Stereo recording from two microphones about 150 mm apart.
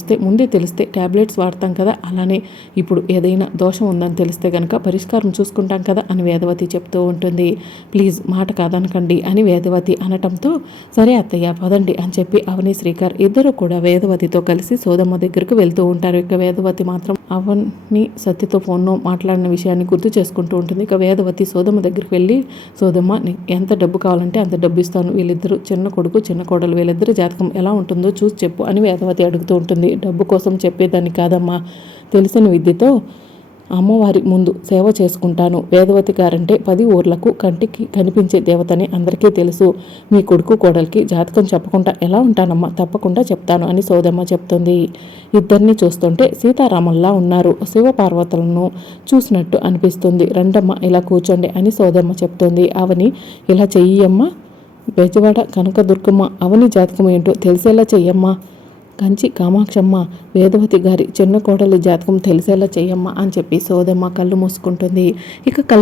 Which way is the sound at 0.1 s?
30° left (ahead or behind).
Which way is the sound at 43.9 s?
30° left (ahead or behind).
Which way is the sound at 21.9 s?
30° left (ahead or behind).